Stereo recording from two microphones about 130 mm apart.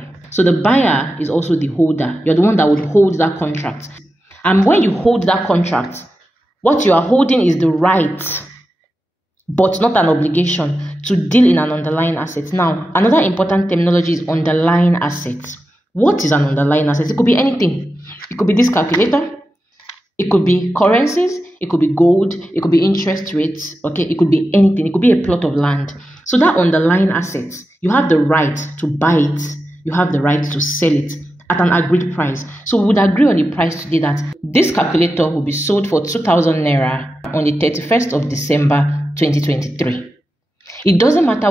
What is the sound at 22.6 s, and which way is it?
Speech, 30° left (ahead or behind).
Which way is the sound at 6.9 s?
10° left (ahead or behind).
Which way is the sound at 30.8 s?
15° left (ahead or behind).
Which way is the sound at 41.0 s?
20° left (ahead or behind).